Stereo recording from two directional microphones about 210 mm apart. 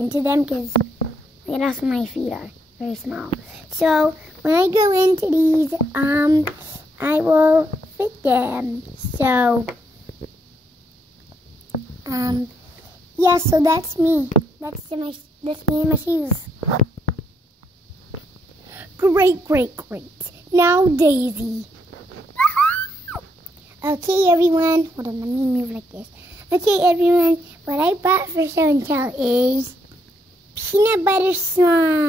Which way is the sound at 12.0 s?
15° right (ahead or behind).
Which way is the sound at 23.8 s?
10° right (ahead or behind).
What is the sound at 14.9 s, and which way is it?
Child singing, 25° right (ahead or behind).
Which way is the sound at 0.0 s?
10° right (ahead or behind).